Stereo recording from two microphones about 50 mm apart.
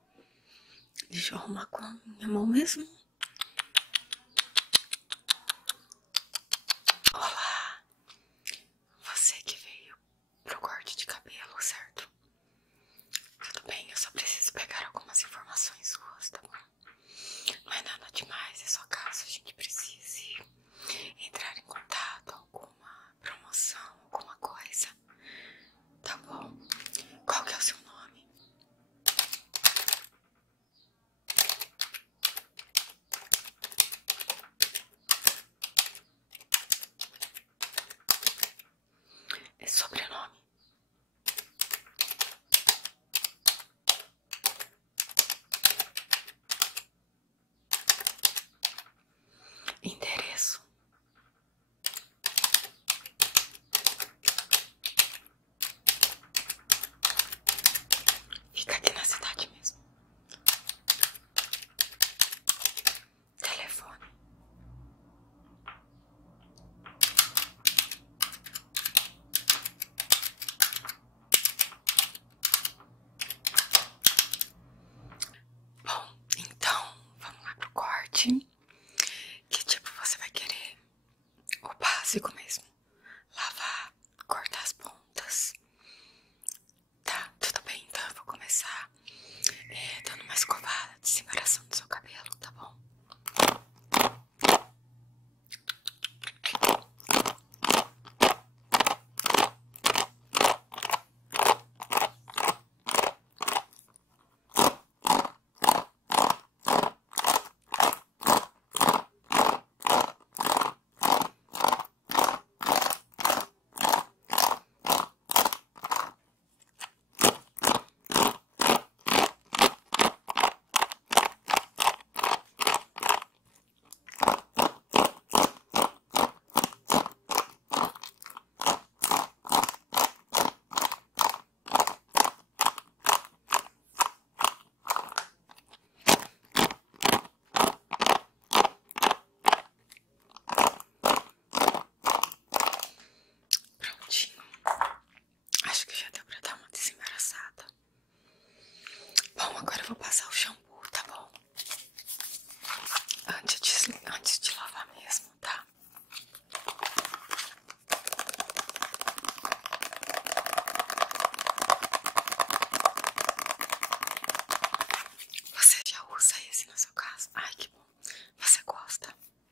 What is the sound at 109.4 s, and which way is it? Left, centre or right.
Biting, left.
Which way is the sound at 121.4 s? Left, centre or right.
Centre.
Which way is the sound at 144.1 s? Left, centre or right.
Centre.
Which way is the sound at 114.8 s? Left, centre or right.
Left.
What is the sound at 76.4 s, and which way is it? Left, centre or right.
Chewing, centre.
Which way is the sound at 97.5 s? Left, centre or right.
Centre.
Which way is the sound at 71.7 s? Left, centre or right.
Left.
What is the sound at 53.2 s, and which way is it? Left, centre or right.
Typewriter, left.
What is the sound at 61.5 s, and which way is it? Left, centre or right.
Typewriter, left.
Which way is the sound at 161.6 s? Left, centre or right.
Centre.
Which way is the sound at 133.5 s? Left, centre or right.
Left.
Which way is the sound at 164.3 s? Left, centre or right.
Centre.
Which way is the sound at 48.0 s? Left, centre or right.
Left.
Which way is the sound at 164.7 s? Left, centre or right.
Right.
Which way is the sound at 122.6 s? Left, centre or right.
Left.